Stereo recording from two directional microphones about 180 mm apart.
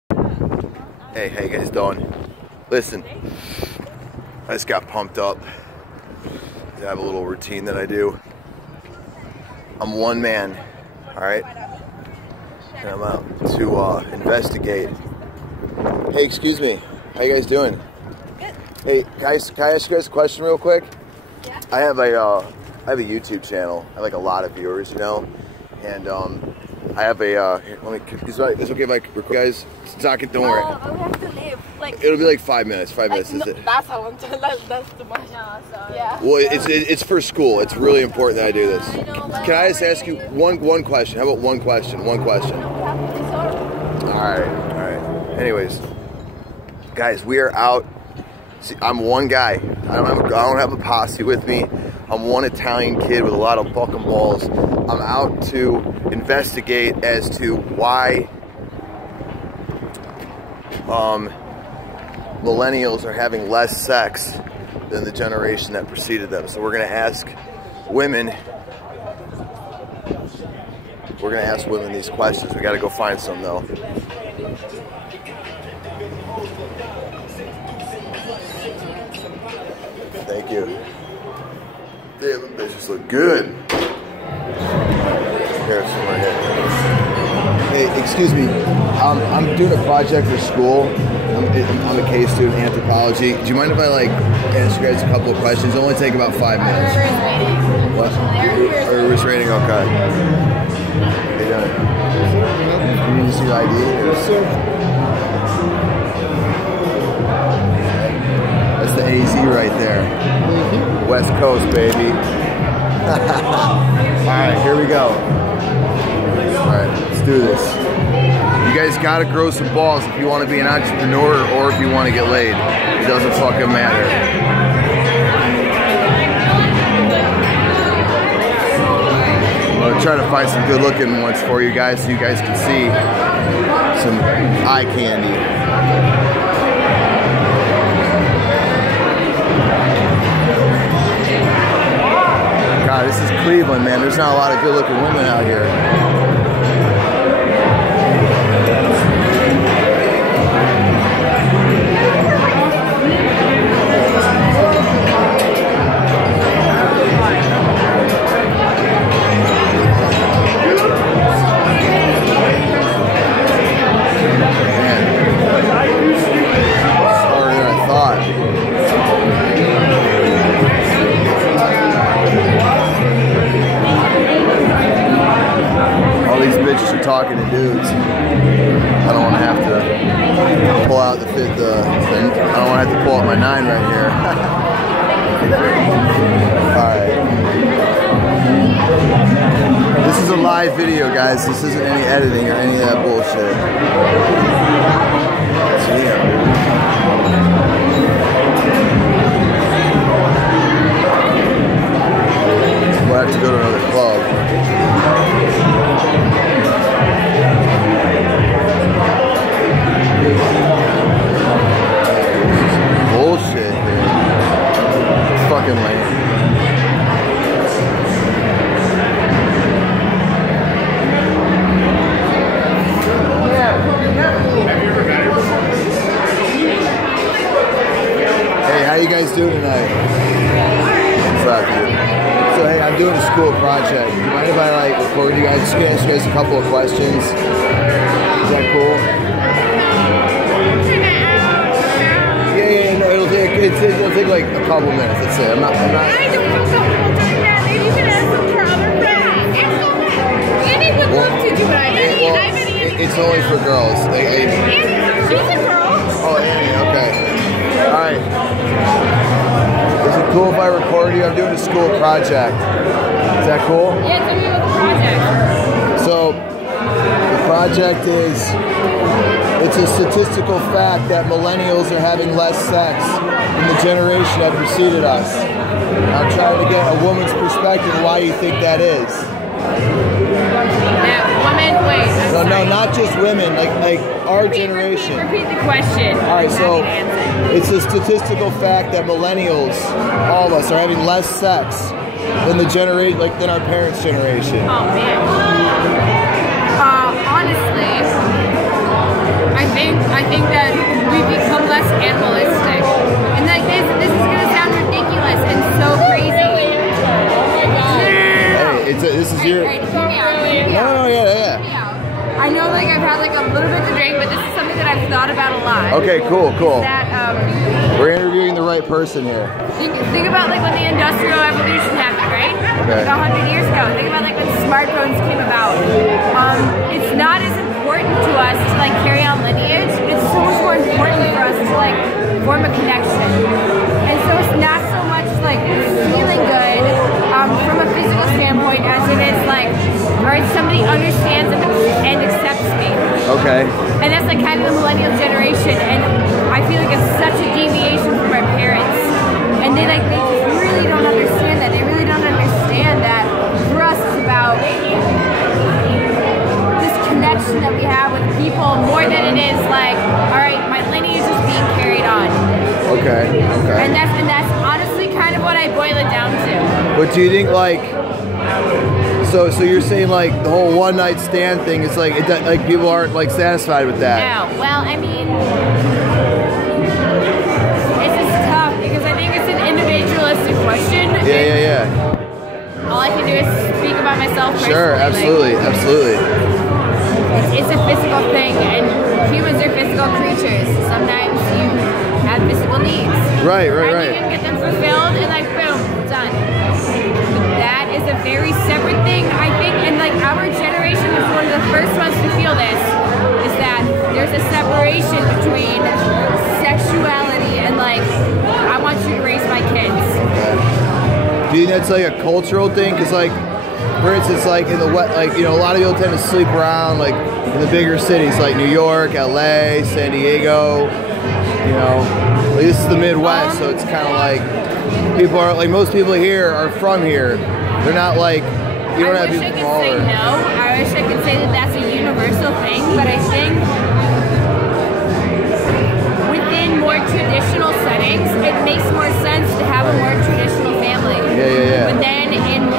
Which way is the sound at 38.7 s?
Centre (ahead or behind).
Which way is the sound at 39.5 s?
50° right (ahead or behind).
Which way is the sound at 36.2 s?
50° right (ahead or behind).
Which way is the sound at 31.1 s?
10° right (ahead or behind).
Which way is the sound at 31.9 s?
50° right (ahead or behind).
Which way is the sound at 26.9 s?
10° right (ahead or behind).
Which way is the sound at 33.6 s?
Centre (ahead or behind).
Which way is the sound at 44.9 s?
10° right (ahead or behind).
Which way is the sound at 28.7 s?
45° right (ahead or behind).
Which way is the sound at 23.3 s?
20° right (ahead or behind).